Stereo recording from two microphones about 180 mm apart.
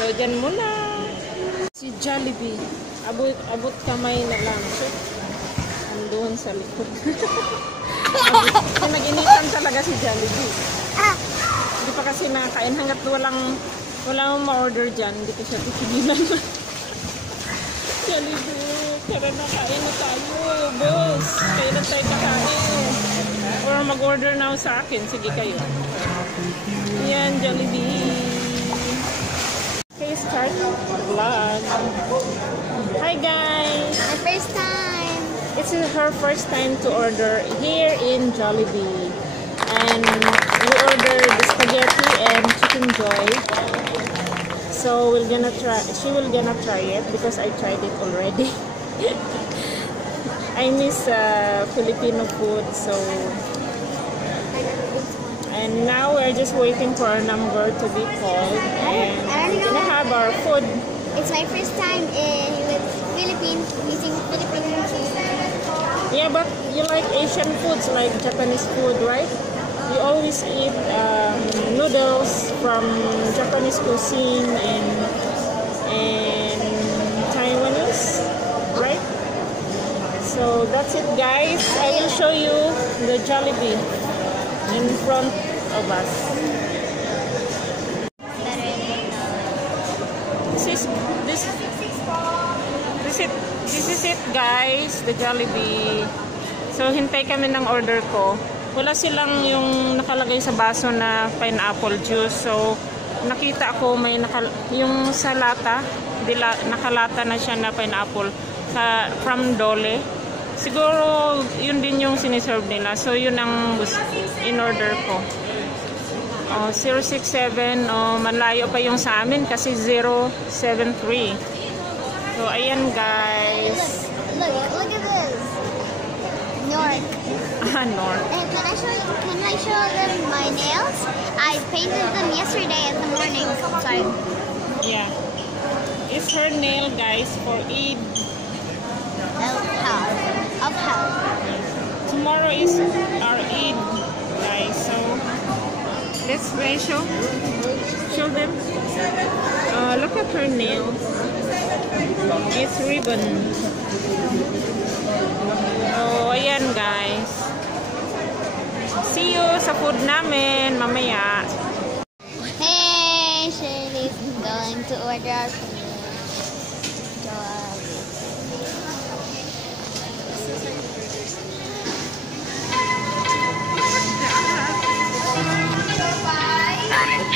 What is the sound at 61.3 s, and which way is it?
Speech, 10° right (ahead or behind).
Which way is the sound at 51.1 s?
25° left (ahead or behind).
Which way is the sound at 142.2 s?
40° left (ahead or behind).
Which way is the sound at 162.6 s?
5° right (ahead or behind).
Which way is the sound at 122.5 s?
10° left (ahead or behind).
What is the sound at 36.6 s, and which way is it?
Speech, 20° left (ahead or behind).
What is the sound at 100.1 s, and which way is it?
Speech, 25° left (ahead or behind).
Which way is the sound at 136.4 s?
35° left (ahead or behind).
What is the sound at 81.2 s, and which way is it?
A woman's voice, 30° left (ahead or behind).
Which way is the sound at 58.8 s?
10° right (ahead or behind).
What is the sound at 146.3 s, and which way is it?
Speech, centre (ahead or behind).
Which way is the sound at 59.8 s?
25° left (ahead or behind).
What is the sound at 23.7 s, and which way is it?
Speech, 30° left (ahead or behind).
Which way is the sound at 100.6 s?
15° left (ahead or behind).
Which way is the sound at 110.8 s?
5° left (ahead or behind).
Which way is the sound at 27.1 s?
30° left (ahead or behind).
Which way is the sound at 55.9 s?
25° left (ahead or behind).